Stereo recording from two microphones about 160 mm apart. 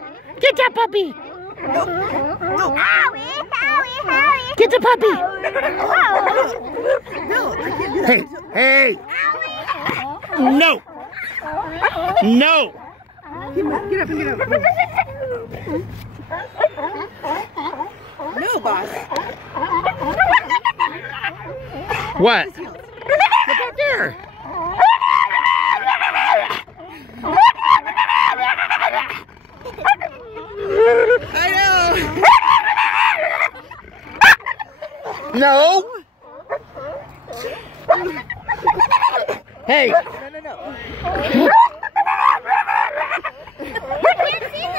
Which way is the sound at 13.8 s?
55° right (ahead or behind).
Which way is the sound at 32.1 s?
5° left (ahead or behind).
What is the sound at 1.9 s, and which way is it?
Speech, 65° left (ahead or behind).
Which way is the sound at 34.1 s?
5° right (ahead or behind).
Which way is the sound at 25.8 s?
5° left (ahead or behind).